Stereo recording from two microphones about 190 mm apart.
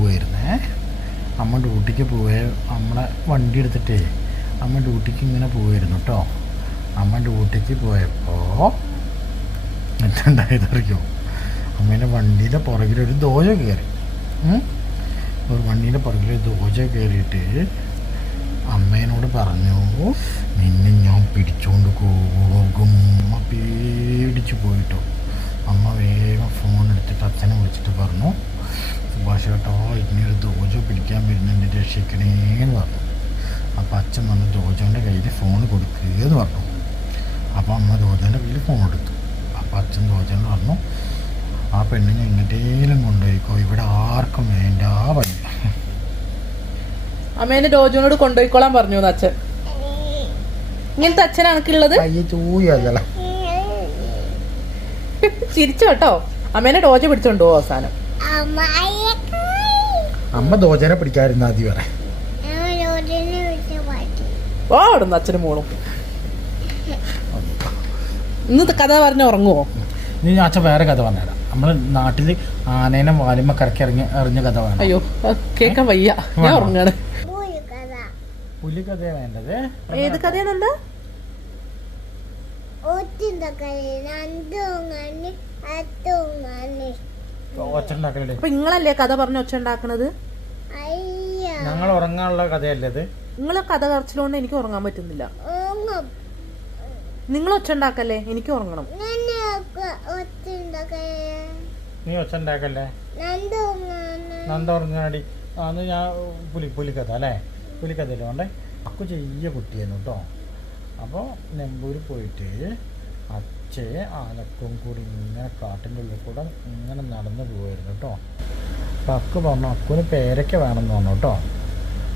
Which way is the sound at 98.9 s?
Centre (ahead or behind).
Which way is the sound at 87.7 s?
20° left (ahead or behind).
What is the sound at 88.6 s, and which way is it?
A woman's voice, 15° right (ahead or behind).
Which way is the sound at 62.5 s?
5° left (ahead or behind).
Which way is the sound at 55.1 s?
20° right (ahead or behind).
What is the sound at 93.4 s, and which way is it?
A woman's voice, 15° right (ahead or behind).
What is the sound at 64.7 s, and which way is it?
Speech, 15° right (ahead or behind).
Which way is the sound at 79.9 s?
15° right (ahead or behind).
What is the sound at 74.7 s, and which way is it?
A woman's voice, 20° left (ahead or behind).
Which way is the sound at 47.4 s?
20° right (ahead or behind).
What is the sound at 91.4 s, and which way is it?
Speech, 20° left (ahead or behind).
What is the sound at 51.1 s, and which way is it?
A woman's voice, 20° right (ahead or behind).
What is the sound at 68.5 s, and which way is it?
A woman's voice, 25° left (ahead or behind).